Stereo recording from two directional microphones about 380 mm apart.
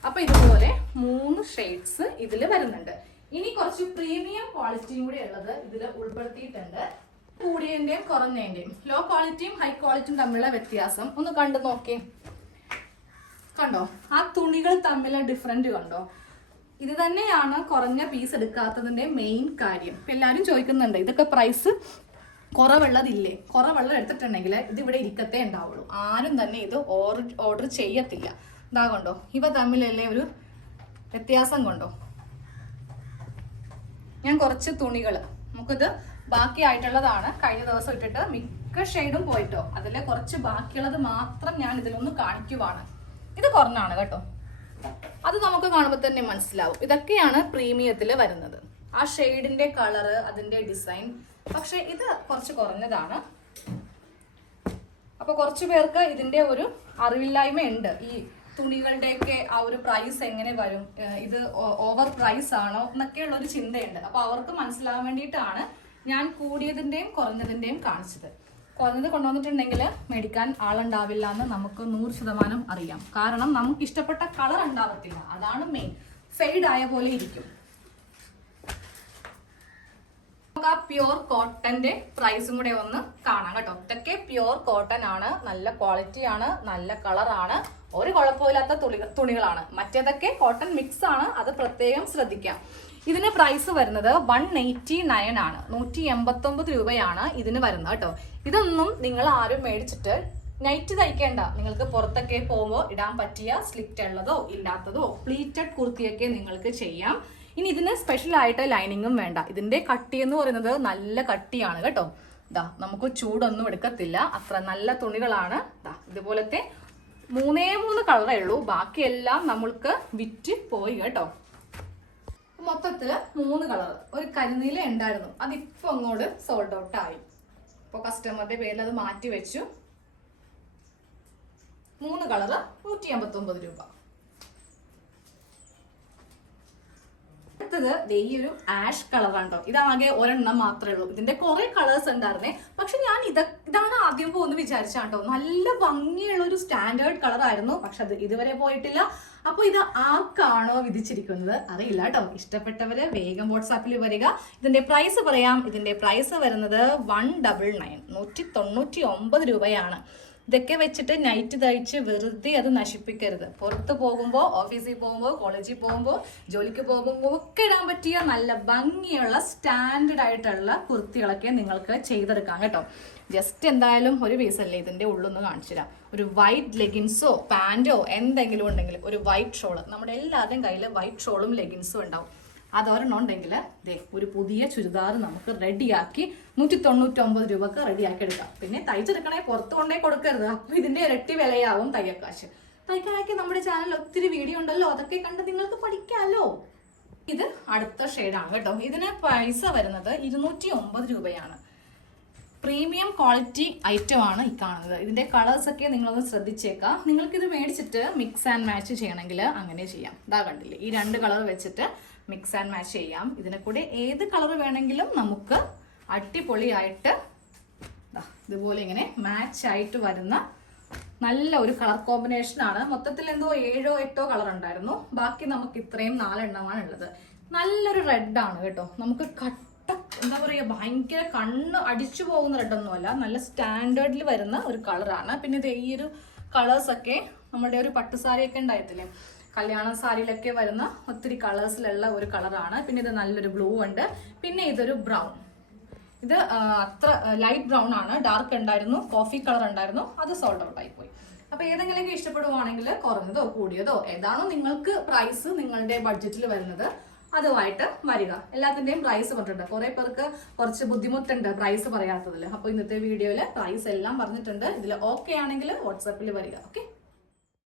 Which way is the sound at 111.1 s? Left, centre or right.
Centre.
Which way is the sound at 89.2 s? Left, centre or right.
Right.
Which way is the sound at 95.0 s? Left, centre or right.
Centre.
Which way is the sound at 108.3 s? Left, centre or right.
Centre.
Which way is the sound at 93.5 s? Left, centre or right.
Centre.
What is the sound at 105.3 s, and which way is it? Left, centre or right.
A woman's voice, centre.